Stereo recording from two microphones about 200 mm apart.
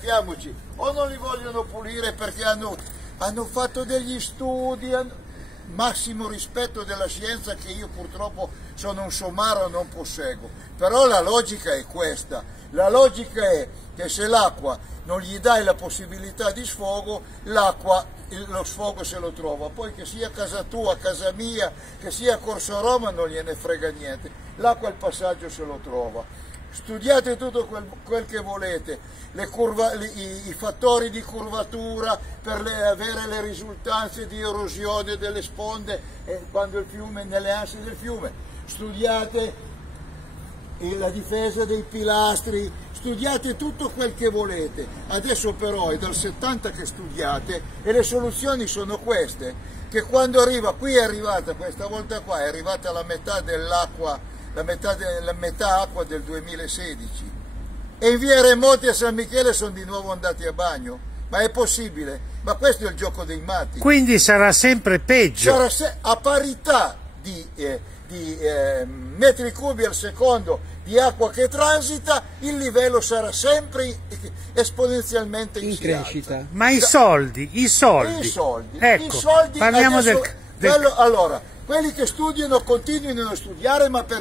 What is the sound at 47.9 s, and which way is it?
A man's voice, centre (ahead or behind).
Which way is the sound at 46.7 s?
10° left (ahead or behind).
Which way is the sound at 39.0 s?
20° left (ahead or behind).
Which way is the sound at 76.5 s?
Centre (ahead or behind).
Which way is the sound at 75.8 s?
55° right (ahead or behind).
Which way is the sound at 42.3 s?
25° left (ahead or behind).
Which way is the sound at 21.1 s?
Centre (ahead or behind).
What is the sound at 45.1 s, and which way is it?
Speech, 35° left (ahead or behind).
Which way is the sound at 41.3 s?
30° left (ahead or behind).